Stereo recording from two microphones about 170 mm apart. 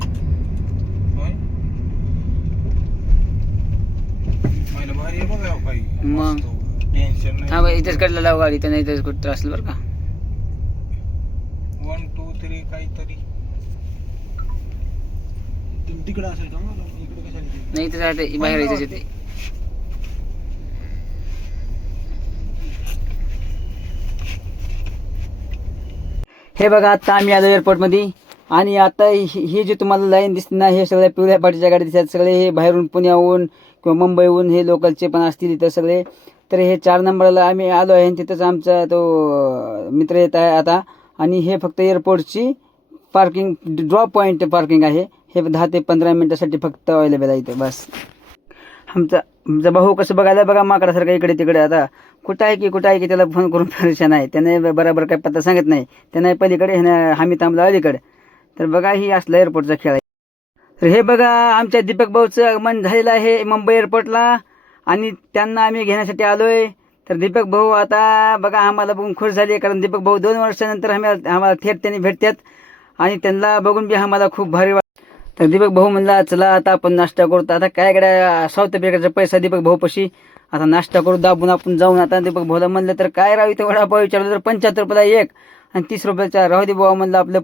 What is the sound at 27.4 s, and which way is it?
Speech, 20° right (ahead or behind).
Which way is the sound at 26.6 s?
5° left (ahead or behind).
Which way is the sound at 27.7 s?
5° right (ahead or behind).